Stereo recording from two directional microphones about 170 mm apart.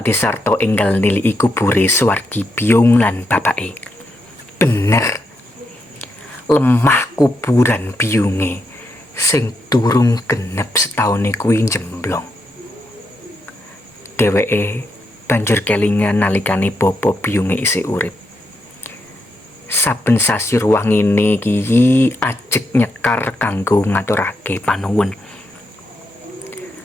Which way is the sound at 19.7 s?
15° left (ahead or behind).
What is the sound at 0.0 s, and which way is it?
Speech, 10° left (ahead or behind).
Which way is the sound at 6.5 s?
10° left (ahead or behind).